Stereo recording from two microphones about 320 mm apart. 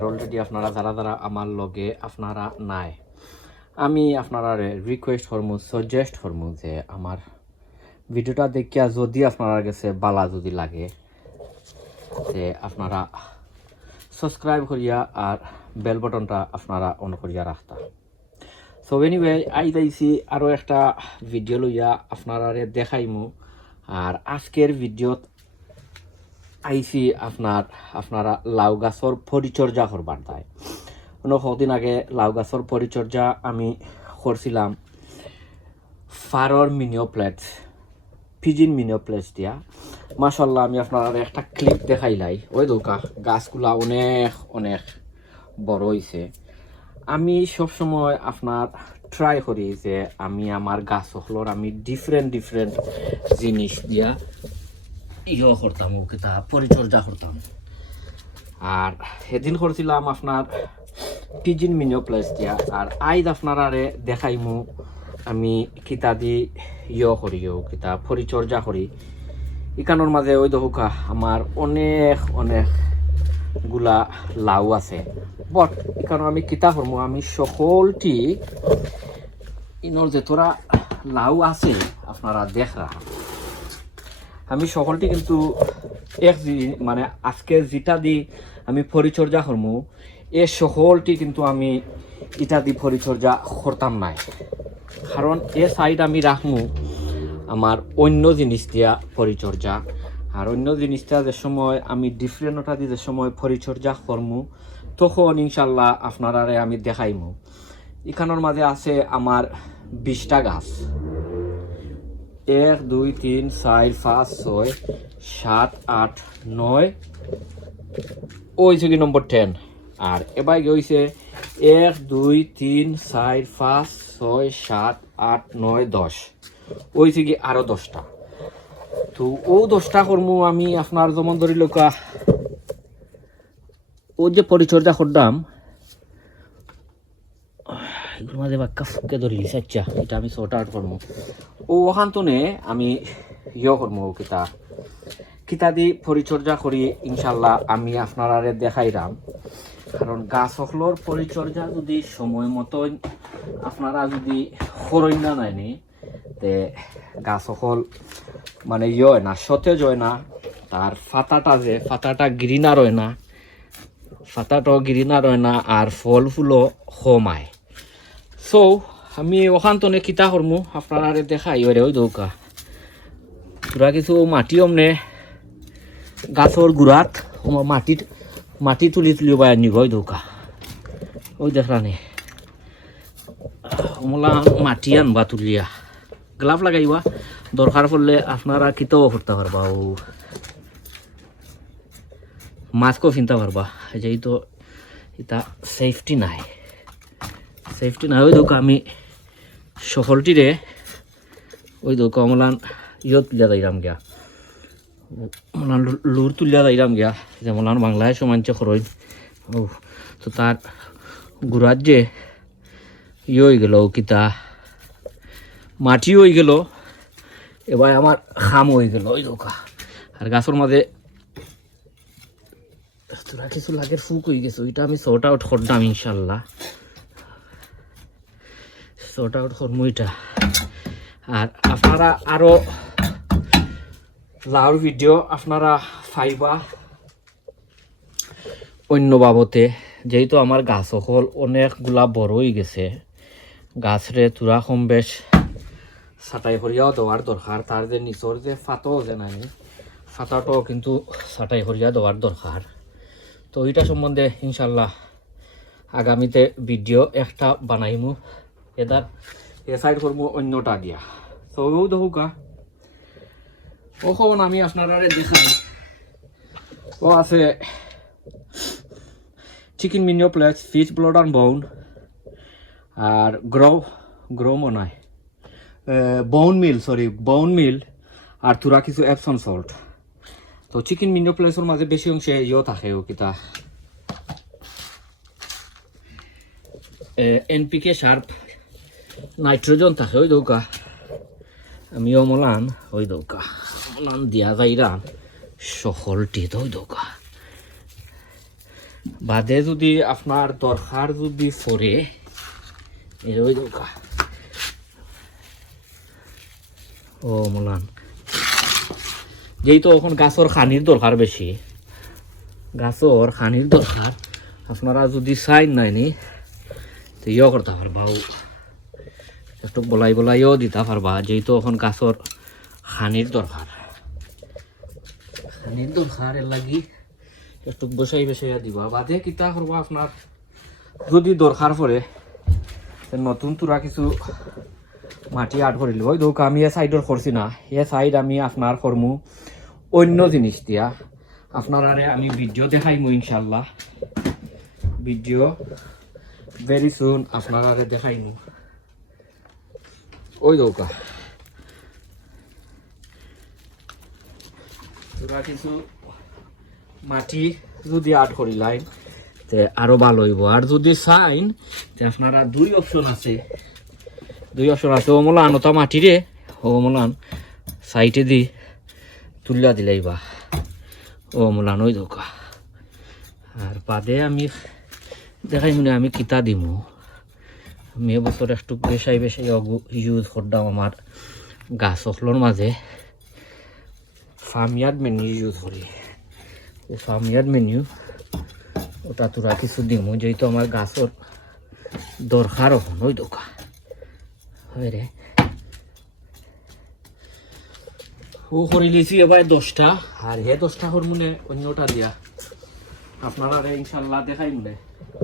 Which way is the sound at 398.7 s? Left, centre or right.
Centre.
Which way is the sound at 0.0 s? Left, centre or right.
Centre.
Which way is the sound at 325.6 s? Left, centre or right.
Left.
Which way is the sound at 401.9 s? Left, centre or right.
Centre.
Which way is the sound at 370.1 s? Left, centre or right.
Centre.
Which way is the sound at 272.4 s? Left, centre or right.
Centre.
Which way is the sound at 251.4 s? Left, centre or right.
Centre.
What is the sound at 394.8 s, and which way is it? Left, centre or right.
Speech, left.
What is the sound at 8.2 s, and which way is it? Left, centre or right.
Speech, centre.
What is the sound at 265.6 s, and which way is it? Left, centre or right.
Clink, left.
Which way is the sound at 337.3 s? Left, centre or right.
Centre.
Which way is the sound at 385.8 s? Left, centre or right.
Centre.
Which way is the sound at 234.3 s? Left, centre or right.
Centre.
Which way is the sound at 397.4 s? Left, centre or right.
Centre.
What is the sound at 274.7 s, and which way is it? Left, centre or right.
Speech, centre.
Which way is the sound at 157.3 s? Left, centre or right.
Centre.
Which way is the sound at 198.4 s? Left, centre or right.
Centre.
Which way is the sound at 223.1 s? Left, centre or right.
Centre.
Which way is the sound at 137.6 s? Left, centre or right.
Centre.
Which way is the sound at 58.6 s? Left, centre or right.
Centre.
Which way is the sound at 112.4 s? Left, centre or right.
Centre.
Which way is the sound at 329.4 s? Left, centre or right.
Left.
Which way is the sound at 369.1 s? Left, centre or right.
Centre.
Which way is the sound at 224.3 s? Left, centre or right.
Centre.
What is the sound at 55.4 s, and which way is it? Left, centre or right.
Speech, left.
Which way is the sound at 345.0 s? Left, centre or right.
Centre.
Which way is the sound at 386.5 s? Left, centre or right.
Left.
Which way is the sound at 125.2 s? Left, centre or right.
Left.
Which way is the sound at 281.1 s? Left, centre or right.
Left.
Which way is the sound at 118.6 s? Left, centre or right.
Centre.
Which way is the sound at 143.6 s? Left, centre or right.
Centre.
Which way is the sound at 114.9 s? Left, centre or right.
Centre.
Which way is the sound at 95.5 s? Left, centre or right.
Centre.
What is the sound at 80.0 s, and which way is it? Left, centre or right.
Speech, centre.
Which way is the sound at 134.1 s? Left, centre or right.
Centre.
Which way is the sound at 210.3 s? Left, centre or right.
Centre.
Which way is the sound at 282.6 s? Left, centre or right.
Centre.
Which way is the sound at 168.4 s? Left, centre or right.
Centre.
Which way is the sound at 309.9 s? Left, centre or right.
Left.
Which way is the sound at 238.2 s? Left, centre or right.
Centre.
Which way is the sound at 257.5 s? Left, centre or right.
Left.